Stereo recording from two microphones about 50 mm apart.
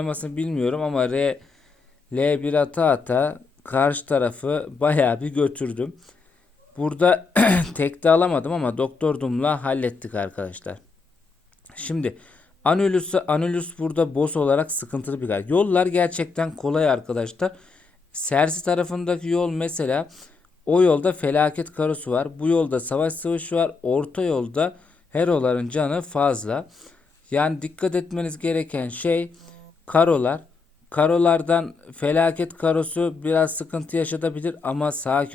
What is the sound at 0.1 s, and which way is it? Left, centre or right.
A man's voice, left.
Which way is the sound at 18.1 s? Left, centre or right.
Left.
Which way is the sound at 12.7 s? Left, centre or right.
Centre.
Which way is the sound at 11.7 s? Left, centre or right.
Left.